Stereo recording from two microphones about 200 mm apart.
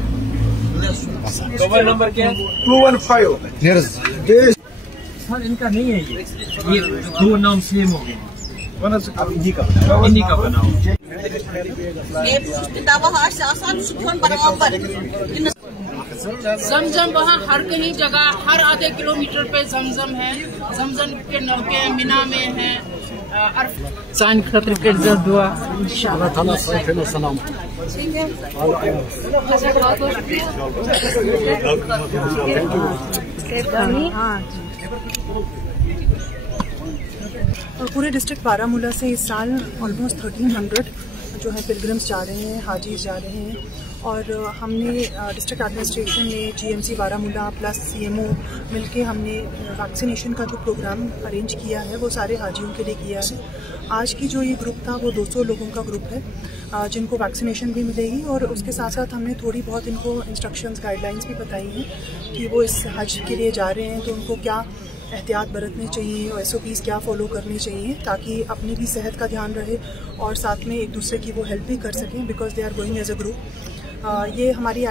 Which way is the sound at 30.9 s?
45° left (ahead or behind).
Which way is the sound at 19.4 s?
25° right (ahead or behind).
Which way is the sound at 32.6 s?
10° left (ahead or behind).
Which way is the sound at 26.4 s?
5° left (ahead or behind).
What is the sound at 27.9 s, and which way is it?
Speech, 15° right (ahead or behind).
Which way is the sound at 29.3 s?
45° right (ahead or behind).